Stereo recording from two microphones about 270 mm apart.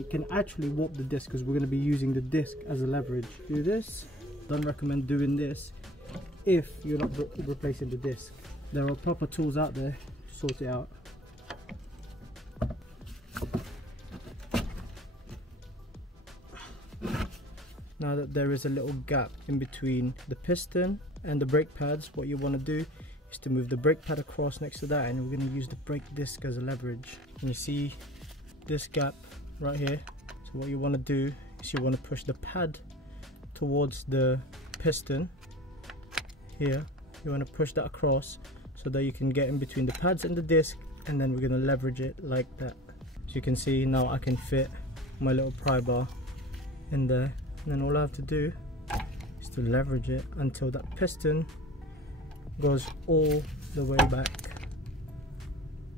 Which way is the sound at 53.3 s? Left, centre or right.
Centre.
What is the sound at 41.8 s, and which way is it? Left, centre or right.
Speech, centre.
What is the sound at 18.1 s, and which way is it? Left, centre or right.
Speech, left.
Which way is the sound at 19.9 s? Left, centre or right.
Centre.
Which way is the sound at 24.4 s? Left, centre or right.
Left.